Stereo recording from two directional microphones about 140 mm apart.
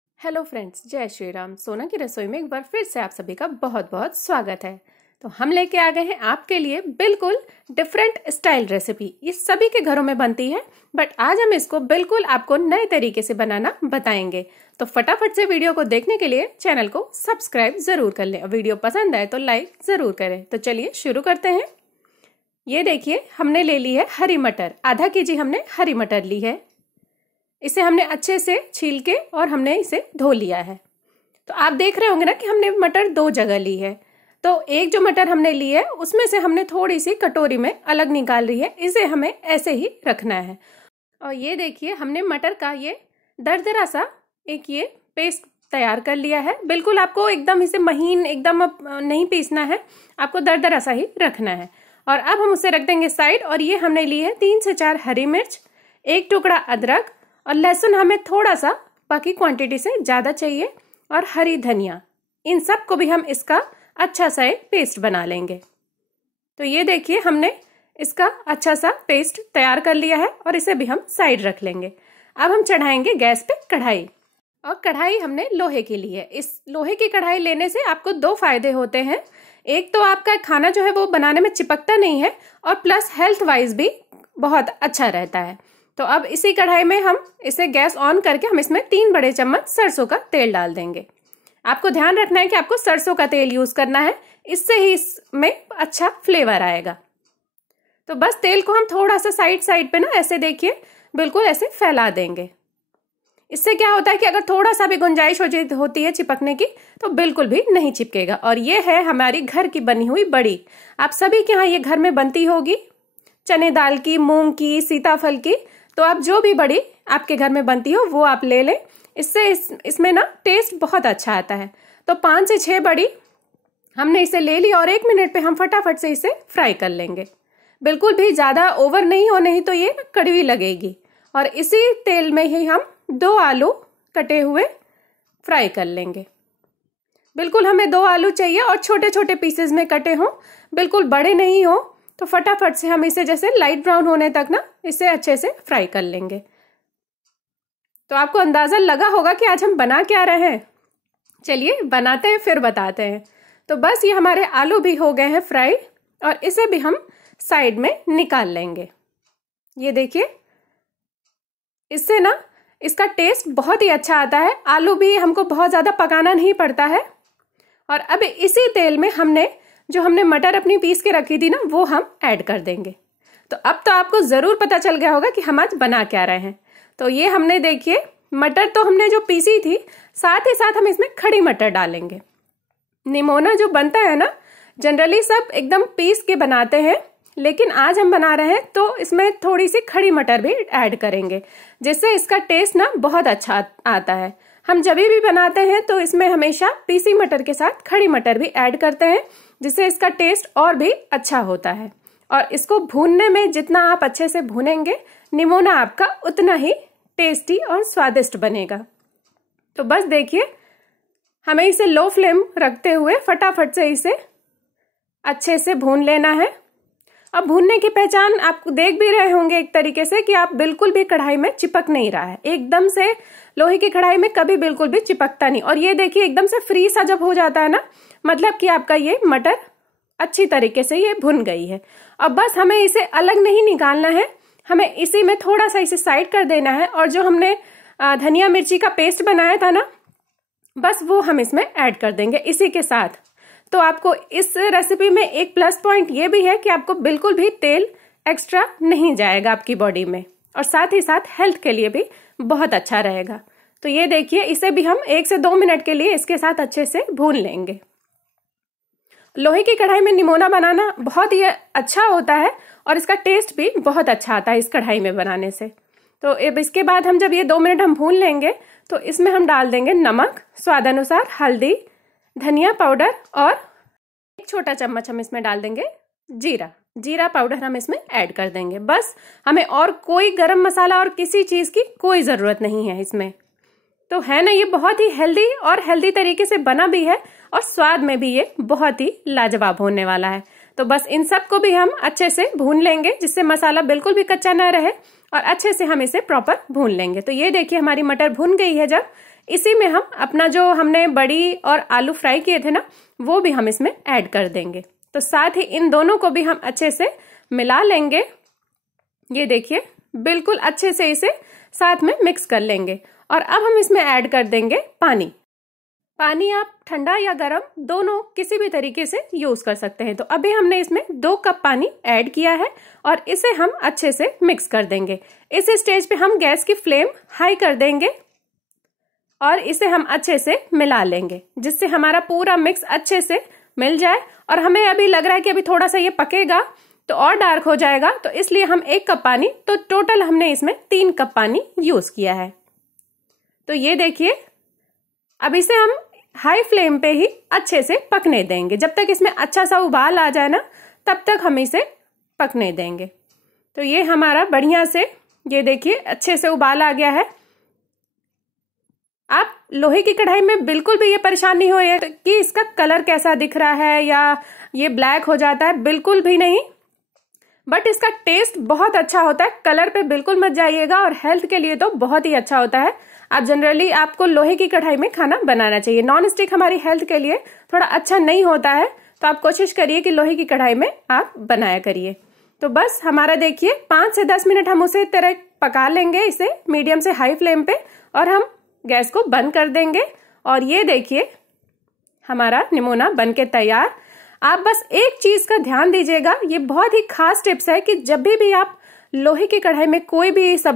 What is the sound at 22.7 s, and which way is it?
A woman's voice, 20° left (ahead or behind).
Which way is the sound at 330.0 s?
15° left (ahead or behind).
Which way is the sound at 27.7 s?
20° left (ahead or behind).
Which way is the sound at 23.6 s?
20° left (ahead or behind).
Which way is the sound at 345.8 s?
5° left (ahead or behind).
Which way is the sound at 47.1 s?
15° left (ahead or behind).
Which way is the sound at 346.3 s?
15° left (ahead or behind).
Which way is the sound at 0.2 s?
15° left (ahead or behind).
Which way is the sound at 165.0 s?
20° left (ahead or behind).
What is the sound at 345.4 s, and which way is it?
Speech, 15° left (ahead or behind).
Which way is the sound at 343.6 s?
15° left (ahead or behind).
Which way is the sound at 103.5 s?
20° left (ahead or behind).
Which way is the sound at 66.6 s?
15° left (ahead or behind).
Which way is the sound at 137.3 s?
20° left (ahead or behind).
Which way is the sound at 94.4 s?
20° left (ahead or behind).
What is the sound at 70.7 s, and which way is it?
A woman's voice, 15° left (ahead or behind).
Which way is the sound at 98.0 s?
20° left (ahead or behind).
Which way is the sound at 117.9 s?
20° left (ahead or behind).